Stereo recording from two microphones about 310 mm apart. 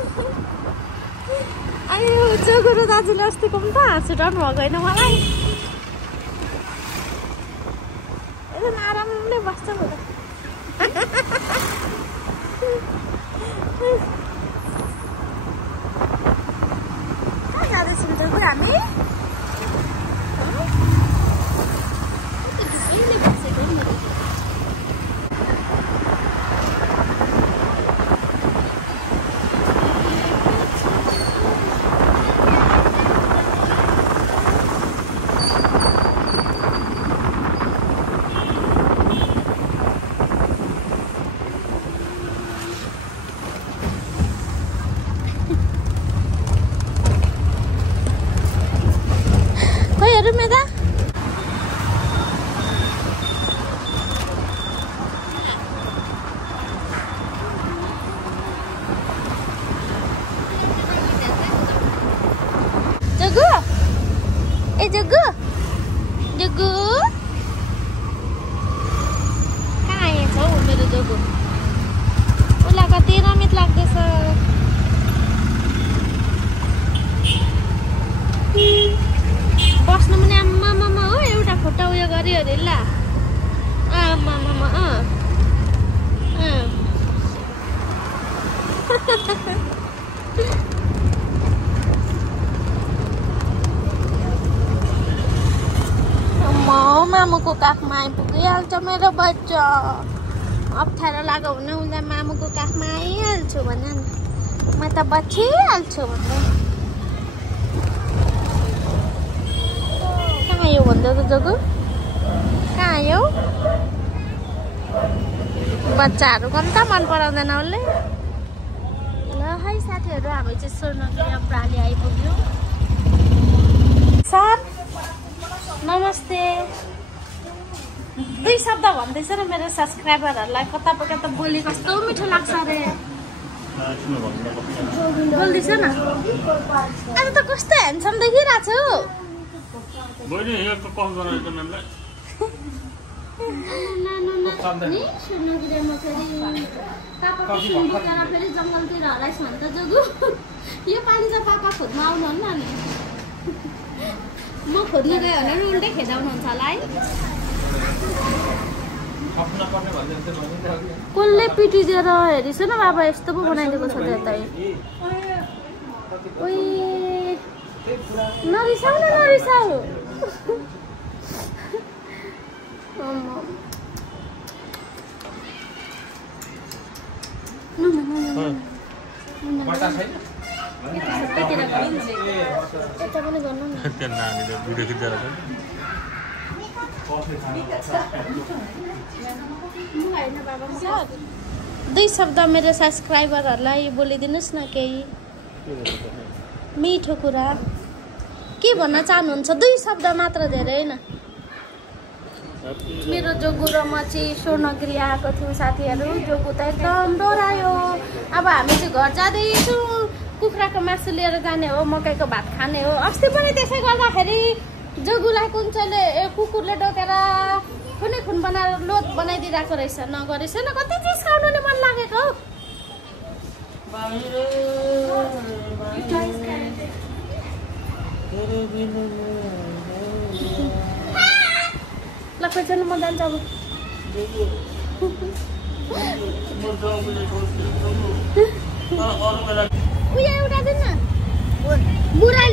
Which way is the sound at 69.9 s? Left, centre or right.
Centre.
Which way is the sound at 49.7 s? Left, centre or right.
Centre.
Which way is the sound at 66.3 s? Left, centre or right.
Centre.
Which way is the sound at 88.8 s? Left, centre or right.
Centre.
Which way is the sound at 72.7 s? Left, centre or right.
Centre.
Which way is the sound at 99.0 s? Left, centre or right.
Centre.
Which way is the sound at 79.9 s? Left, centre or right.
Centre.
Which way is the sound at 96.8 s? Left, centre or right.
Centre.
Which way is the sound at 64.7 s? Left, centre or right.
Centre.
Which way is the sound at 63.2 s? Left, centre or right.
Centre.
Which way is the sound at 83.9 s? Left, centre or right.
Centre.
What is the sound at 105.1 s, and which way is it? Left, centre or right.
Speech, centre.